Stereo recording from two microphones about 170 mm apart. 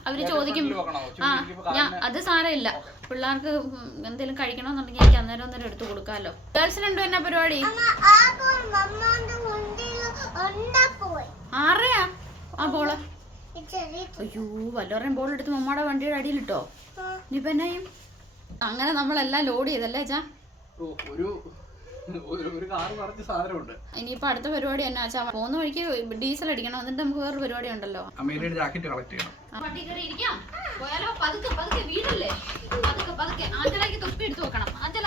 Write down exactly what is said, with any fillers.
അവര് ചോദിക്കും. ആ ഞാൻ അത് സാരമില്ല, പിള്ളേർക്ക് എന്തെങ്കിലും കഴിക്കണമെന്നുണ്ടെങ്കിൽ എനിക്ക് അന്നേരം അന്നേരം എടുത്തു കൊടുക്കാമല്ലോ. ഗേൾസിനുണ്ടോ എന്നാ പരിപാടി? ആരെയാ ആ ബോള്? അയ്യോ വല്ലവരുടെയും ബോൾ എടുത്ത് മമ്മയുടെ വണ്ടിയുടെ അടിയിലിട്ടോ. ഇനിയിപ്പോ എന്നായും? അങ്ങനെ നമ്മളെല്ലാം ലോഡ് ചെയ്തല്ലേ അച്ഛാ? ഇനിയിപ്പോ അടുത്ത പരിപാടി എന്നാ വെച്ചാ, പോകുന്ന വഴിക്ക് ഡീസൽ അടിക്കണം. എന്നിട്ട് നമുക്ക് വേറെ പരിപാടി ഉണ്ടല്ലോ. പോയാലോ? പതുക്കെ പതുക്കെ വീടല്ലേ, പതുക്കെ പതുക്കെ. ആഞ്ചലാക്കി തൊപ്പി എടുത്ത് വെക്കണം. ആഞ്ചല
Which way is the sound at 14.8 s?
10° right (ahead or behind).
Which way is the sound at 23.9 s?
20° right (ahead or behind).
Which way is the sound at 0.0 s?
5° right (ahead or behind).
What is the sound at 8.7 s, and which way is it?
Speech, 15° right (ahead or behind).